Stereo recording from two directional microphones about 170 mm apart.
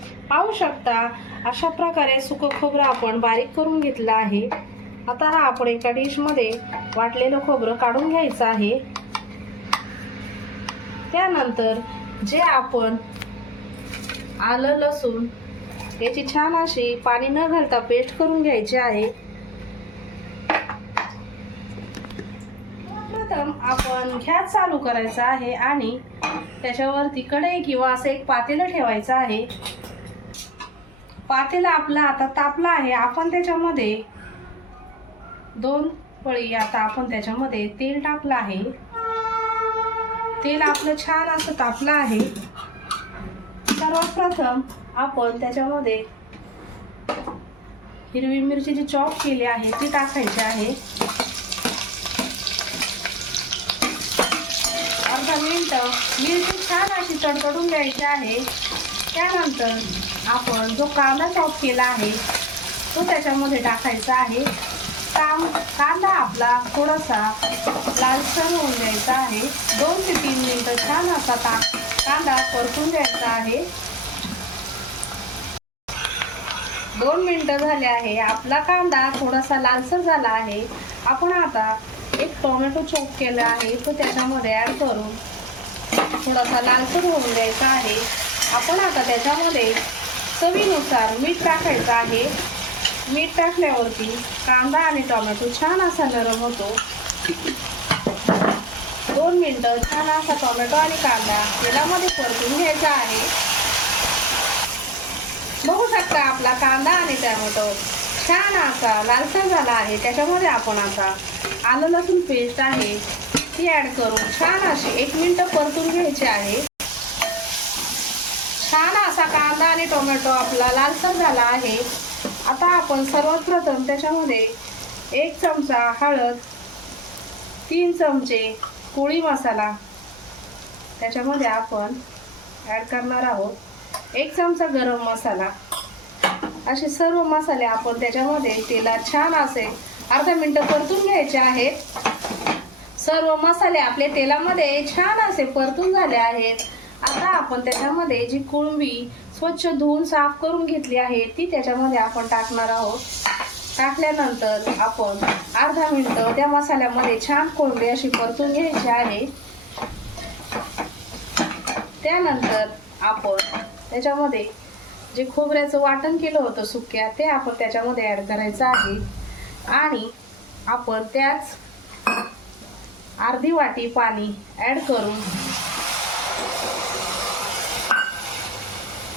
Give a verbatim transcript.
पाहू शकता अशा प्रकारे सुकं खोबरं आपण बारीक करून घेतलं आहे। आता हा आपण एका डिश मध्ये वाटलेलं खोबरं काढून घ्यायचं आहे। त्यानंतर जे आपण आलं लसूण याची छान अशी पाणी न घालता पेस्ट करून घ्यायची आहे। प्रथम आपण गॅस चालू करायचा आहे आणि त्याच्यावरती कढई किंवा असं एक पातेलं ठेवायचं आहे। पातेलं आपलं आता तापलं आहे। आपण त्याच्यामध्ये दोन पळी आता आपण त्याच्यामध्ये तेल टाकलं आहे। तेल आपलं छान असं तापलं आहे। सर्वात प्रथम आपण त्याच्यामध्ये हिरवी मिरची जी चॉप केली आहे ती टाकायची आहे। अर्धा मिनिट मिरची छान अशी तडतडून द्यायची आहे। त्यानंतर आपण जो कांदा चॉप केला आहे तो त्याच्यामध्ये टाकायचा आहे। कांदा आपला थोडासा लालसर होऊन द्यायचा आहे। दोन ते तीन मिनिटं छान असा कांदा परतून द्यायचा आहे। दोन मिनिटं झाले आहे। आपला कांदा थोडासा लालसर झाला आहे। आपण आता एक टोमॅटो चॉप केला आहे तो त्याच्यामध्ये ॲड करून थोडासा लालसर होऊन द्यायचा आहे। आपण आता त्याच्यामध्ये चवीनुसार मीठ टाकायचं आहे। मीठ टाकल्यावरती कांदा आणि टोमॅटो छान असा नरम होतो। दोन मिनिटं छान असा टोमॅटो आणि कांदा तेलामध्ये परतून घ्यायचा आहे। बघू शकता आपला कांदा आणि टोमॅटो छान असा लालसर झाला आहे। त्याच्यामध्ये आपण आता आलं लसूण पेस्ट आहे ती ॲड करून छान अशी एक मिनिट परतून घ्यायची आहे। छान असा कांदा आणि टोमॅटो आपला लालसर झाला आहे। आता आपण सर्वात प्रथम त्याच्यामध्ये एक चमचा हळद, तीन चमचे कोळी मसाला त्याच्यामध्ये आपण ॲड करणार आहोत। एक चमचा गरम मसाला असे सर्व मसाले आपण त्याच्यामध्ये तेलात छान असे अर्धा मिनिट परतून घ्यायचे आहेत। सर्व मसाले आपले तेलामध्ये छान असे परतून झाले आहेत। आता आपण त्याच्यामध्ये जी कोळंबी स्वच्छ धुवून साफ करून घेतली आहे ती त्याच्यामध्ये आपण टाकणार आहोत। टाकल्यानंतर आपण अर्धा मिनिट त्या मसाल्यामध्ये छान कोळंबी अशी परतून घ्यायची आहे। त्यानंतर आपण त्याच्यामध्ये जे खोबऱ्याचं वाटण केलं होतं सुक्या ते आपण त्याच्यामध्ये ॲड करायचं आहे आणि आपण त्याच अर्धी वाटी पाणी ॲड करून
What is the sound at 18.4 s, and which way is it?
A woman's voice, 65° left (ahead or behind).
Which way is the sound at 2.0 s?
55° left (ahead or behind).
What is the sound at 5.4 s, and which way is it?
Speech, 50° left (ahead or behind).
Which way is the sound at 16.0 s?
45° left (ahead or behind).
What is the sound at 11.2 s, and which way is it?
A woman's voice, 15° left (ahead or behind).